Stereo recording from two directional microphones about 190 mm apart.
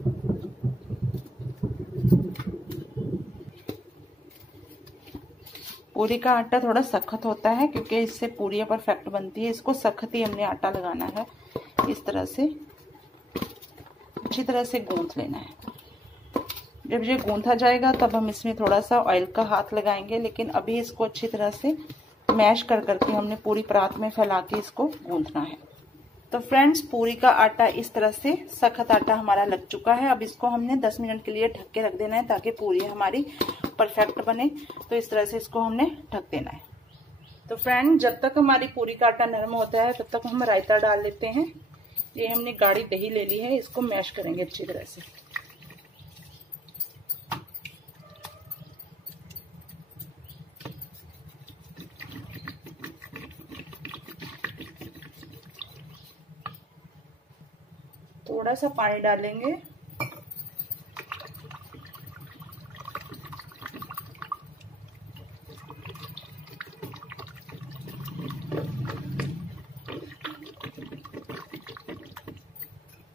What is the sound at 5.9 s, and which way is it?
Speech, 5° left (ahead or behind).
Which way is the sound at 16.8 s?
5° right (ahead or behind).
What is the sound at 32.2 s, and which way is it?
Speech, 5° right (ahead or behind).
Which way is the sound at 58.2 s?
40° right (ahead or behind).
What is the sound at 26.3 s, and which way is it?
Speech, 5° left (ahead or behind).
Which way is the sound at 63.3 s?
10° right (ahead or behind).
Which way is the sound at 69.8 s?
5° right (ahead or behind).